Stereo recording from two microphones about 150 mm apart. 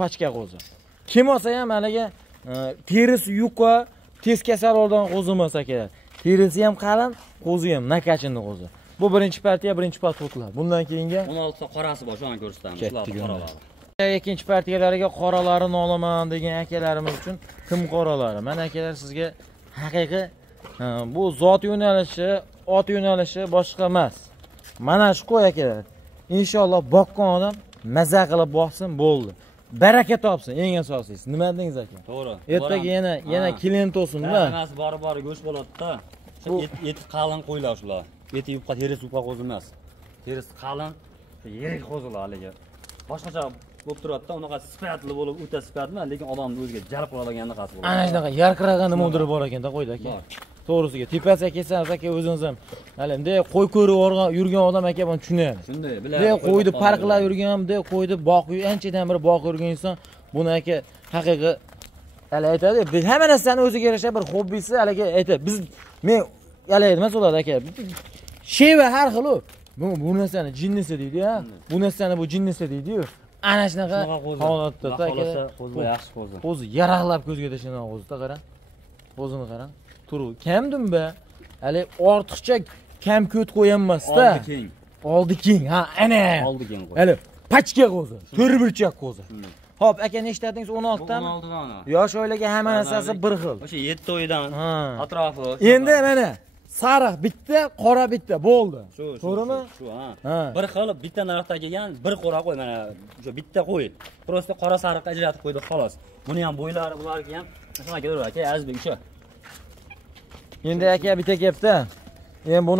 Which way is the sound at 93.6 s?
75° left (ahead or behind).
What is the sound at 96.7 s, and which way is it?
A man's voice, 10° right (ahead or behind).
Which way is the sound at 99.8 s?
50° right (ahead or behind).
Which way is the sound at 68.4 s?
5° right (ahead or behind).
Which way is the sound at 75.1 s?
65° left (ahead or behind).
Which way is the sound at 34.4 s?
35° right (ahead or behind).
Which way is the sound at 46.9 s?
20° left (ahead or behind).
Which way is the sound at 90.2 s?
10° left (ahead or behind).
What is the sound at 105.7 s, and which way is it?
Speech, 70° right (ahead or behind).